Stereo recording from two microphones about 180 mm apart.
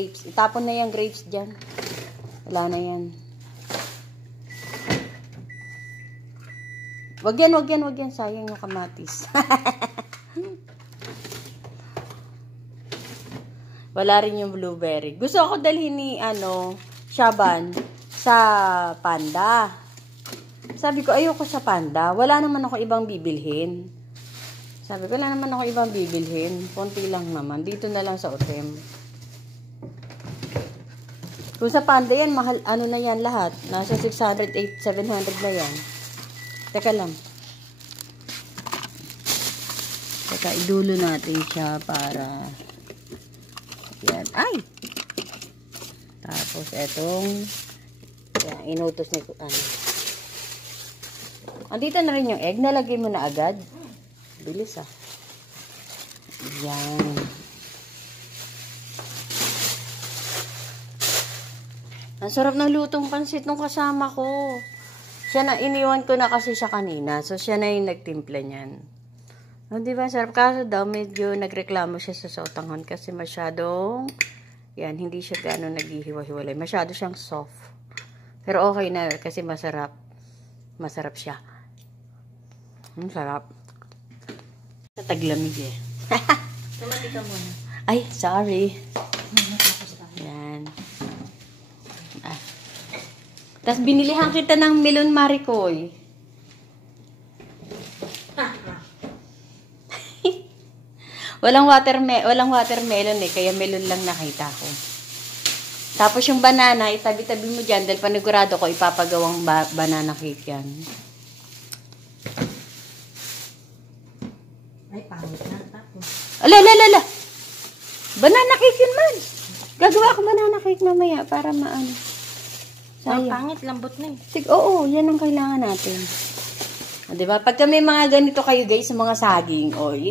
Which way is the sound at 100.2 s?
5° left (ahead or behind).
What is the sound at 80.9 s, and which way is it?
Speech, 15° left (ahead or behind).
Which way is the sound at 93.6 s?
5° left (ahead or behind).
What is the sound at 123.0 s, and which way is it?
Speech, centre (ahead or behind).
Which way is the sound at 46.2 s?
15° left (ahead or behind).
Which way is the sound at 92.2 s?
5° left (ahead or behind).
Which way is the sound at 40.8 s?
25° left (ahead or behind).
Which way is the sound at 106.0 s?
5° left (ahead or behind).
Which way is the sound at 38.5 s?
20° left (ahead or behind).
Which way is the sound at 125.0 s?
10° left (ahead or behind).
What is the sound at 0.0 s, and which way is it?
A woman's voice, 20° left (ahead or behind).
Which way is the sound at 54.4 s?
20° left (ahead or behind).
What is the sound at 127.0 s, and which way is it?
A woman's voice, 15° left (ahead or behind).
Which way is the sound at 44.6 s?
40° left (ahead or behind).